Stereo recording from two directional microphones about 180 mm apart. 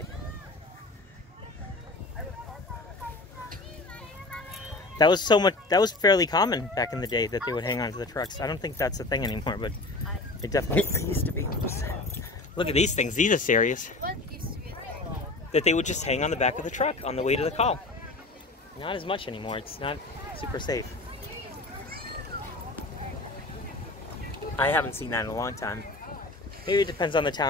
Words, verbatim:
That was so much, that was fairly common back in the day that they would hang on to the trucks. I don't think that's a thing anymore, but it definitely used to be. Look at these things, these are serious. What used to be a thing? That they would just hang on the back of the truck on the way to the call. Not as much anymore, it's not super safe. I haven't seen that in a long time. Maybe it depends on the town.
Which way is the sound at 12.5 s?
35° left (ahead or behind).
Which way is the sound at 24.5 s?
10° left (ahead or behind).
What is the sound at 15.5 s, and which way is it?
Speech, 40° left (ahead or behind).